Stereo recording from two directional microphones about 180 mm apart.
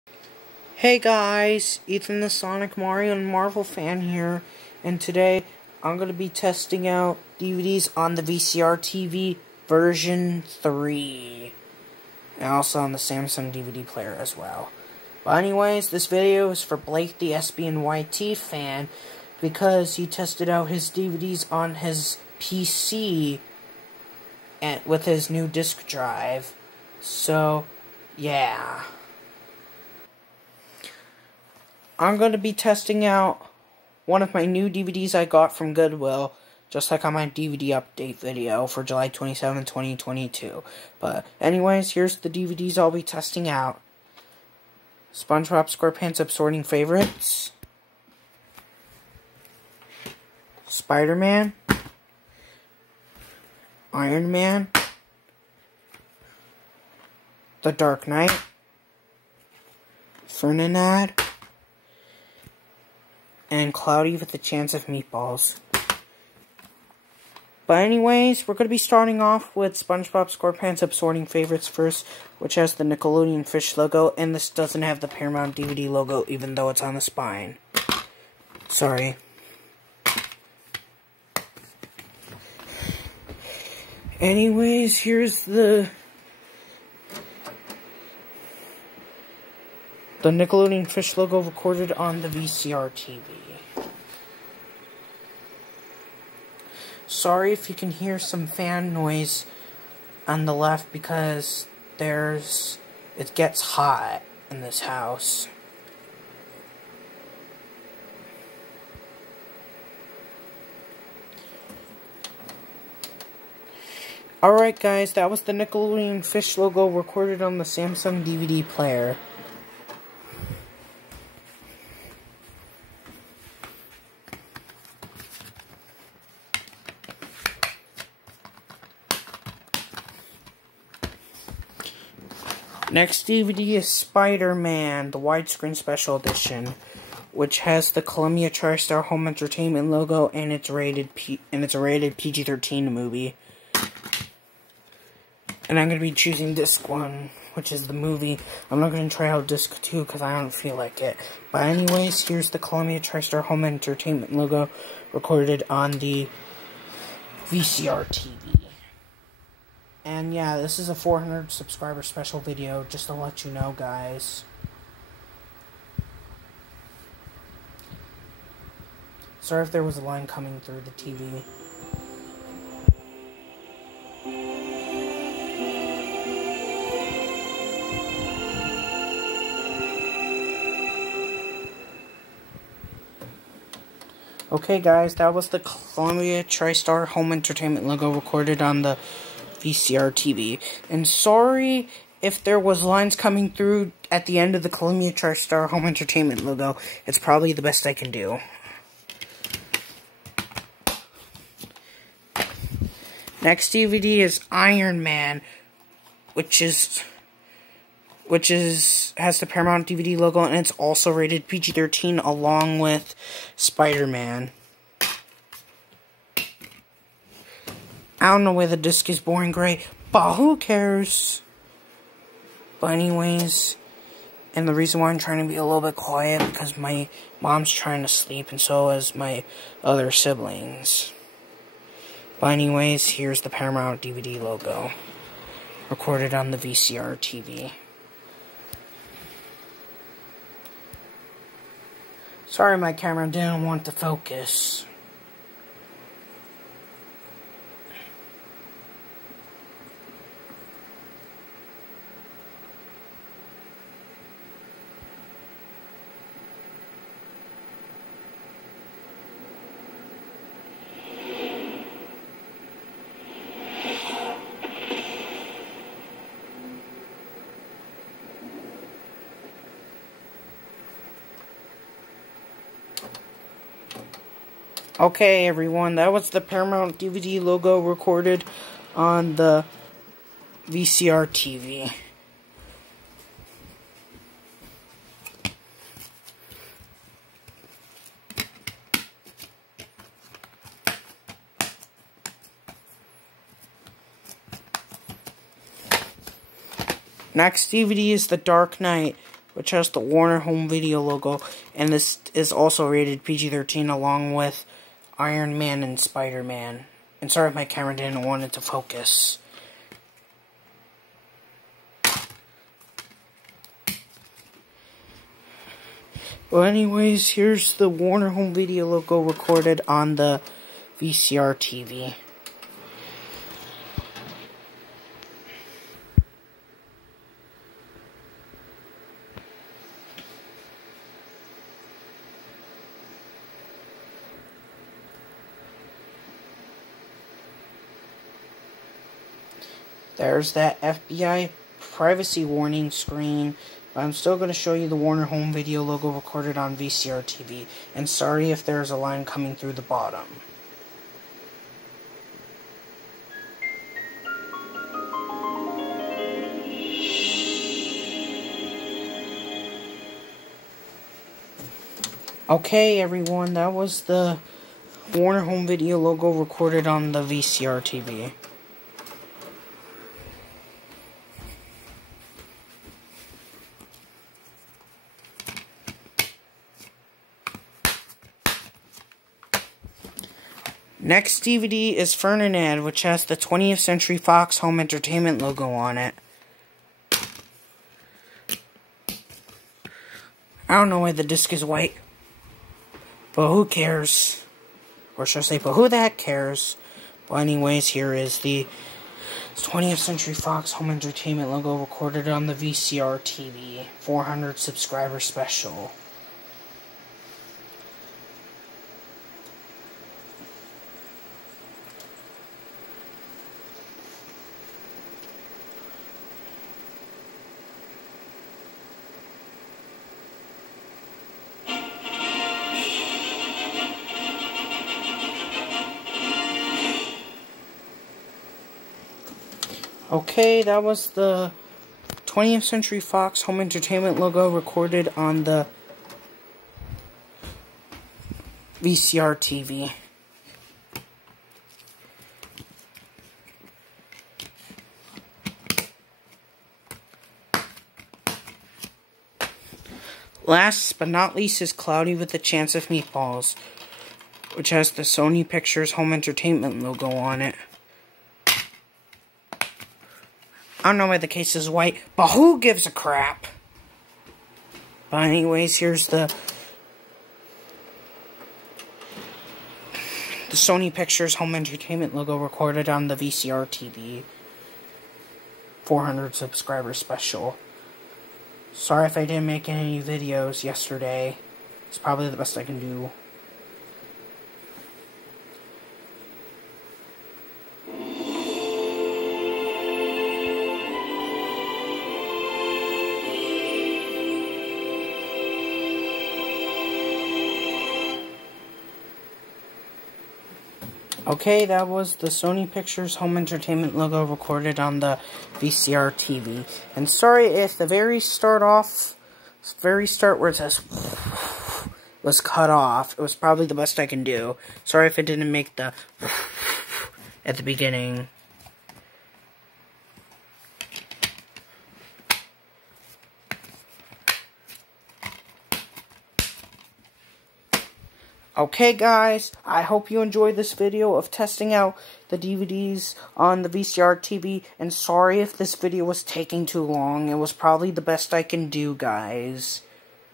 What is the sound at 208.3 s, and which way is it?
Speech, 10° left (ahead or behind).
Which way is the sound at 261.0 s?
5° right (ahead or behind).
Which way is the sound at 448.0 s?
10° left (ahead or behind).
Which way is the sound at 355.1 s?
5° right (ahead or behind).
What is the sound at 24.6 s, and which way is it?
Speech, centre (ahead or behind).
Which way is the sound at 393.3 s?
10° left (ahead or behind).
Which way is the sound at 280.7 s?
5° left (ahead or behind).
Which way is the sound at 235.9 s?
10° left (ahead or behind).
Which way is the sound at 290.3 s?
10° left (ahead or behind).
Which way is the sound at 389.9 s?
5° left (ahead or behind).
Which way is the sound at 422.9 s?
5° right (ahead or behind).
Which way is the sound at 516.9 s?
10° left (ahead or behind).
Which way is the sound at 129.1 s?
5° left (ahead or behind).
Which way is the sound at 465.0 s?
10° left (ahead or behind).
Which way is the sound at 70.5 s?
10° left (ahead or behind).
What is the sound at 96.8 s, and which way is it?
Speech, centre (ahead or behind).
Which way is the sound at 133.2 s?
20° left (ahead or behind).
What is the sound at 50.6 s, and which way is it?
Speech, 15° left (ahead or behind).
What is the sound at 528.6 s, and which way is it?
Speech, 5° left (ahead or behind).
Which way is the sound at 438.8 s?
15° left (ahead or behind).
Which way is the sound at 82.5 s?
20° left (ahead or behind).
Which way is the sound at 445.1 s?
5° left (ahead or behind).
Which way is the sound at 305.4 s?
10° left (ahead or behind).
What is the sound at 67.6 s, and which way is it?
Speech, 10° left (ahead or behind).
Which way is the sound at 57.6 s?
10° left (ahead or behind).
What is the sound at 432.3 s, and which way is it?
Speech, 5° left (ahead or behind).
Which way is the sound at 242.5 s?
5° left (ahead or behind).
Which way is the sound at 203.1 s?
20° left (ahead or behind).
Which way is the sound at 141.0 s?
10° left (ahead or behind).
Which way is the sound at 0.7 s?
Centre (ahead or behind).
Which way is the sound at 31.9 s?
5° left (ahead or behind).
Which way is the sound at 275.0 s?
5° left (ahead or behind).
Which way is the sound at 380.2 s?
20° left (ahead or behind).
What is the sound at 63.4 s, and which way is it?
Speech, 15° left (ahead or behind).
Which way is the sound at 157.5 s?
5° left (ahead or behind).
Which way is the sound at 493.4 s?
Centre (ahead or behind).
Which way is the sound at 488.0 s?
5° right (ahead or behind).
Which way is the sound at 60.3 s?
20° left (ahead or behind).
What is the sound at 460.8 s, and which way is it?
Speech, 5° left (ahead or behind).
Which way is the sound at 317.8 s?
10° left (ahead or behind).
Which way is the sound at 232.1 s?
5° left (ahead or behind).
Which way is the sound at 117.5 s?
15° left (ahead or behind).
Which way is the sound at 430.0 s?
Centre (ahead or behind).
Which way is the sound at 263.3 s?
5° right (ahead or behind).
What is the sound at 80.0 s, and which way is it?
Cap gun, 15° left (ahead or behind).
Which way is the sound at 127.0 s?
5° left (ahead or behind).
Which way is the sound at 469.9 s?
5° left (ahead or behind).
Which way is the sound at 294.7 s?
20° left (ahead or behind).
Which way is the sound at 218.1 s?
10° left (ahead or behind).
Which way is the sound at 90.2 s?
5° left (ahead or behind).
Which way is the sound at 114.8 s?
Centre (ahead or behind).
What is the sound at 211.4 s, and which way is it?
Speech, 5° left (ahead or behind).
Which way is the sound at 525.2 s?
10° left (ahead or behind).